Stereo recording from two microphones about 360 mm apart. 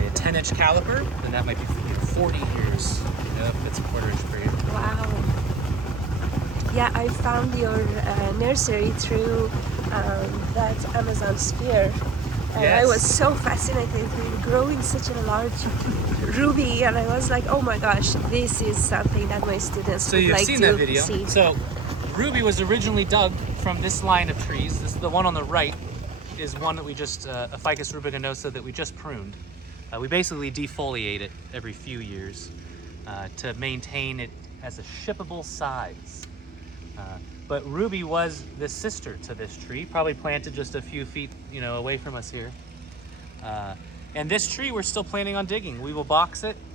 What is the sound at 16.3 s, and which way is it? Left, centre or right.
Speech, centre.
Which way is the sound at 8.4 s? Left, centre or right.
Centre.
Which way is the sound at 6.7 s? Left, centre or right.
Centre.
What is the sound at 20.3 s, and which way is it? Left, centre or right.
Speech, right.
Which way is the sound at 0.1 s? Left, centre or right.
Right.